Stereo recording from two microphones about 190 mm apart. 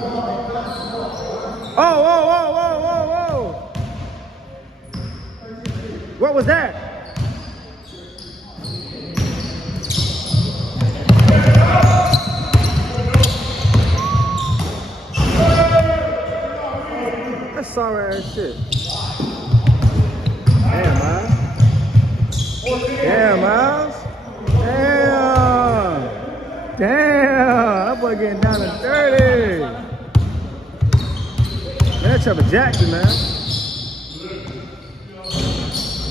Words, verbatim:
Oh, whoa, whoa, whoa, whoa, whoa. What was that? That's sorry ass shit. Damn, Miles. Damn, Miles. Damn. Damn. That boy getting down and dirty. Man, Trevor Jackson, man.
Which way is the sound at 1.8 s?
10° right (ahead or behind).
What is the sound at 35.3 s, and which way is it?
Basketball bounce, centre (ahead or behind).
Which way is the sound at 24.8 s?
15° right (ahead or behind).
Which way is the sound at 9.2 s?
Centre (ahead or behind).